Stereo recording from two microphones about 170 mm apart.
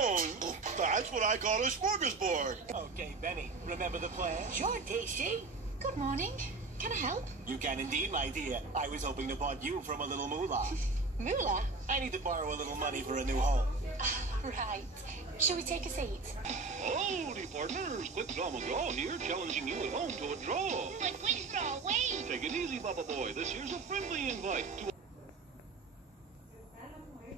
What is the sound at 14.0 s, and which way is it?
A woman's voice, 50° right (ahead or behind).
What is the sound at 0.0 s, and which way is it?
Speech, 50° right (ahead or behind).